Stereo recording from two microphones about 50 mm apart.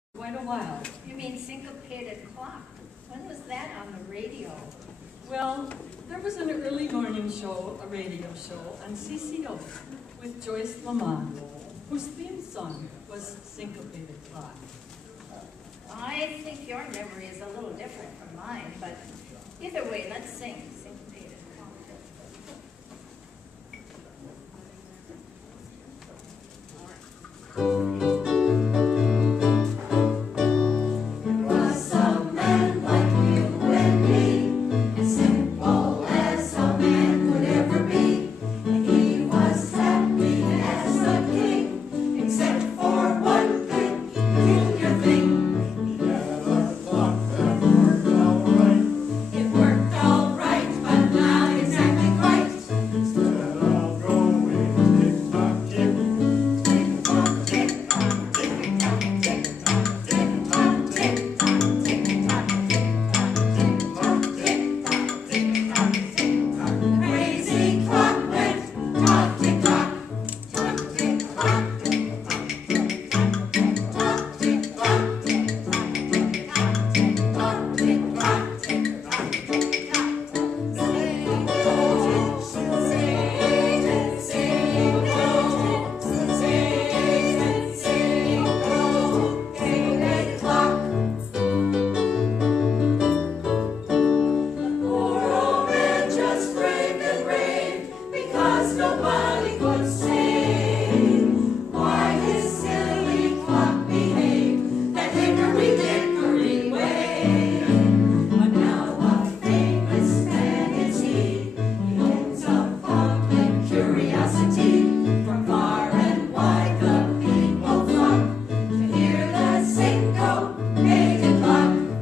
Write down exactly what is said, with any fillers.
Quite a while. You mean syncopated clock? When was that on the radio? Well, there was an early morning show, a radio show, on C C O with Joyce Lamont, whose theme song was Syncopated Clock. I think your memory is a little different from mine, but either way, let's sing Syncopated Clock. All right.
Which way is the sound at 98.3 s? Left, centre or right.
Centre.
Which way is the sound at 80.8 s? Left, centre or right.
Centre.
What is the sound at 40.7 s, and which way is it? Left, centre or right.
Music, centre.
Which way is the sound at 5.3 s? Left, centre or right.
Centre.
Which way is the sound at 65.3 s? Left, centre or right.
Centre.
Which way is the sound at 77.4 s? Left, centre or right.
Centre.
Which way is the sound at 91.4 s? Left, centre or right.
Centre.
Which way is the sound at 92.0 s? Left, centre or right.
Centre.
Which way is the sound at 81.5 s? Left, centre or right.
Centre.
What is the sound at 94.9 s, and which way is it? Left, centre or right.
Choir, centre.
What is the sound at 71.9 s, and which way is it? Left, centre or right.
Music, centre.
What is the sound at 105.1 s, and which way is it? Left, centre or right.
Music, centre.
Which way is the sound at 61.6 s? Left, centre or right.
Centre.